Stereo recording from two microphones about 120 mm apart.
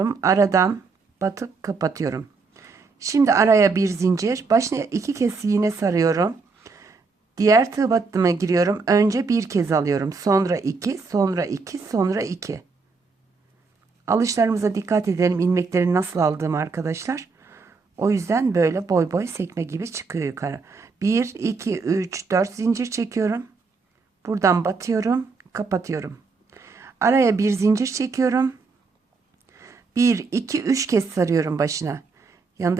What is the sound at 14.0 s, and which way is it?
Speech, 25° right (ahead or behind).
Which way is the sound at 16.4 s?
25° right (ahead or behind).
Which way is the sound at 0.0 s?
25° right (ahead or behind).